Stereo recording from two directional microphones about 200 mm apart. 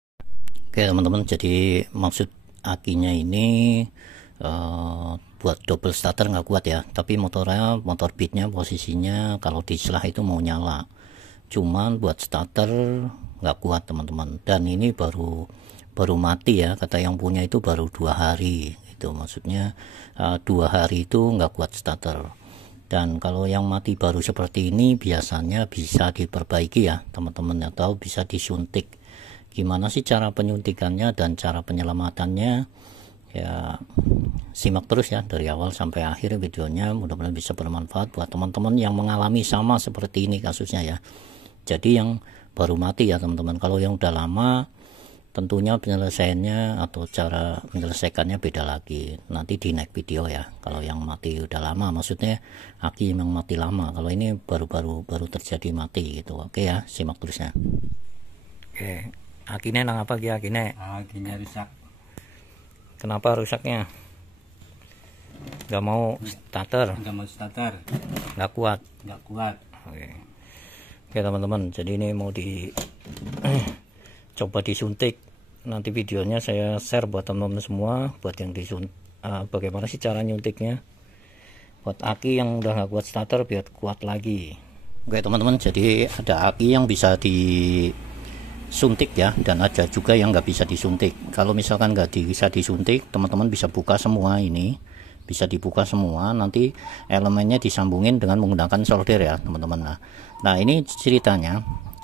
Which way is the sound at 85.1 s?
40° right (ahead or behind).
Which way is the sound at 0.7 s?
35° right (ahead or behind).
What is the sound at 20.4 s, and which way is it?
Speech, 40° right (ahead or behind).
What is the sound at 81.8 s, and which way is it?
Speech, 5° left (ahead or behind).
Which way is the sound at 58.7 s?
10° left (ahead or behind).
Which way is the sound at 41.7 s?
35° right (ahead or behind).